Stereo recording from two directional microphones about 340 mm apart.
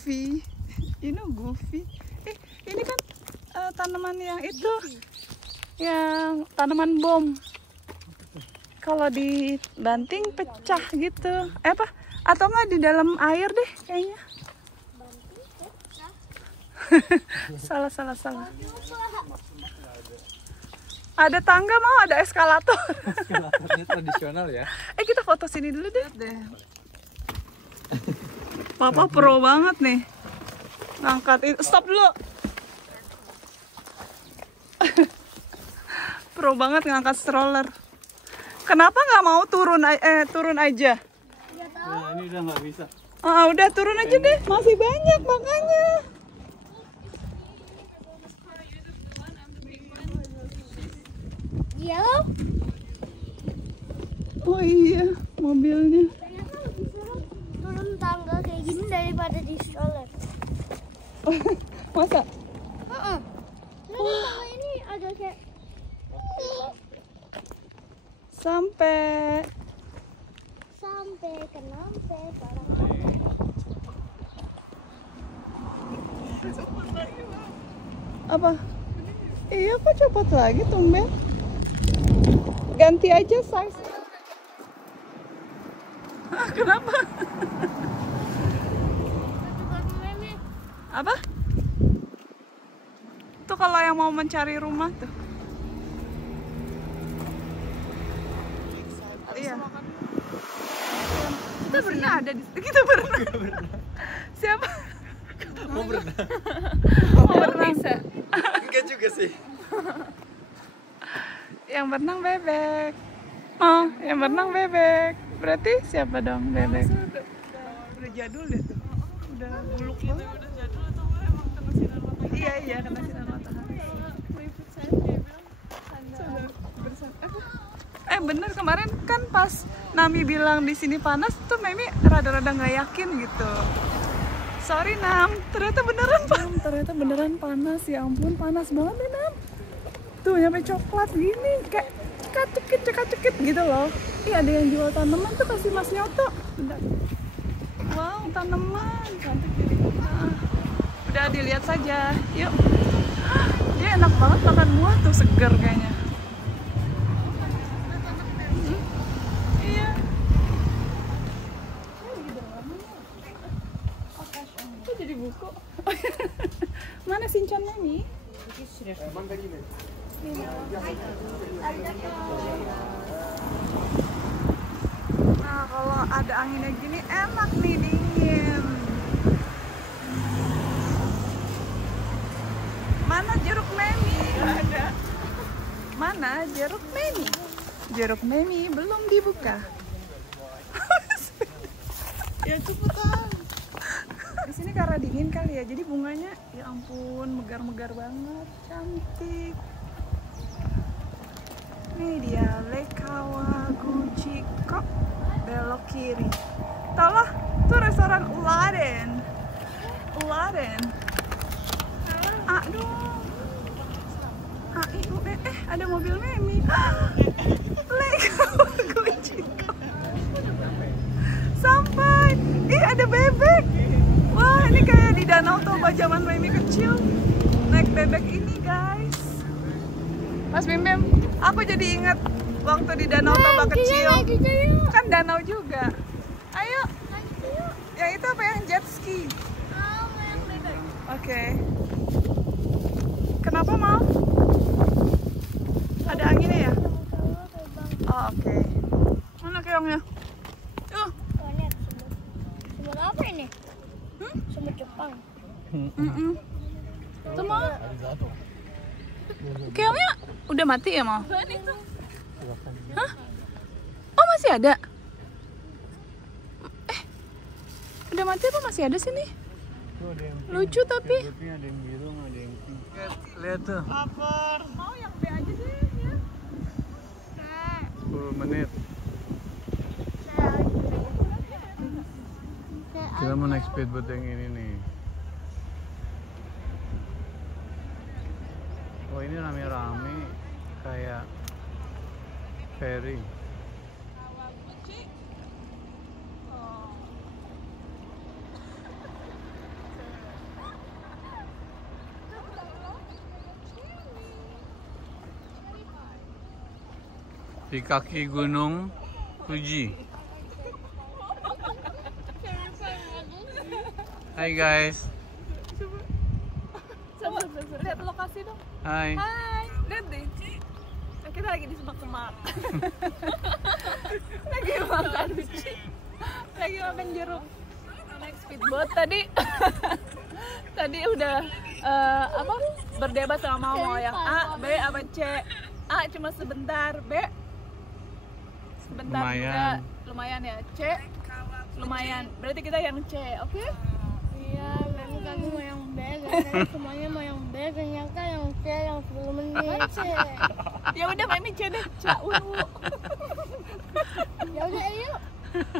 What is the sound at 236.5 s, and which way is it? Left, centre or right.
Boat, centre.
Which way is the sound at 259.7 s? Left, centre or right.
Centre.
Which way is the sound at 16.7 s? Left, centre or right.
Centre.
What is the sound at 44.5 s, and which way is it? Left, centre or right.
Speech, centre.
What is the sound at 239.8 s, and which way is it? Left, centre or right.
Boat, centre.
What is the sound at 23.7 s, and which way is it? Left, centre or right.
Speech, centre.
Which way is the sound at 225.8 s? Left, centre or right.
Centre.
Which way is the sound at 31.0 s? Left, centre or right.
Centre.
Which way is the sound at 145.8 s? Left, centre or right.
Centre.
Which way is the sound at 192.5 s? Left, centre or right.
Centre.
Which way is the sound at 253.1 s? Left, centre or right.
Right.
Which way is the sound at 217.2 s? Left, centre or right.
Centre.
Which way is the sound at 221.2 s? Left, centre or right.
Centre.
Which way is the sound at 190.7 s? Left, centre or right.
Centre.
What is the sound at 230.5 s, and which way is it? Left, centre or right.
Speech, centre.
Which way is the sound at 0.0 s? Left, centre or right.
Centre.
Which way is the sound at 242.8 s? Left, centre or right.
Centre.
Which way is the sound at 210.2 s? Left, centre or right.
Centre.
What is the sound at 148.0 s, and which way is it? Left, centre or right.
Speech, centre.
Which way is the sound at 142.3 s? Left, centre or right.
Centre.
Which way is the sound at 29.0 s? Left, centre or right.
Centre.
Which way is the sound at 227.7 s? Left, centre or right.
Centre.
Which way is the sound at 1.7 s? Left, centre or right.
Centre.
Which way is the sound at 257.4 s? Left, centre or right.
Centre.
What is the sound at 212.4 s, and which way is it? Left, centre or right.
Speech, centre.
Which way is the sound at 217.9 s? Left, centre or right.
Centre.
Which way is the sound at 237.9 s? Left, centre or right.
Centre.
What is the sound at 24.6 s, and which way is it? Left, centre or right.
Speech, centre.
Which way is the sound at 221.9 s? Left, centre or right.
Centre.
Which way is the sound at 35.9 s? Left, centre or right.
Centre.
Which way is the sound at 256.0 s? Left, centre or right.
Centre.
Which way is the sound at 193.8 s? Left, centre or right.
Centre.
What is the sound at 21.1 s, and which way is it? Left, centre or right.
Speech, centre.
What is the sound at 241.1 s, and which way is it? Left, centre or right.
Speech, centre.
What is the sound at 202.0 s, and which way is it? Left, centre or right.
Speech, centre.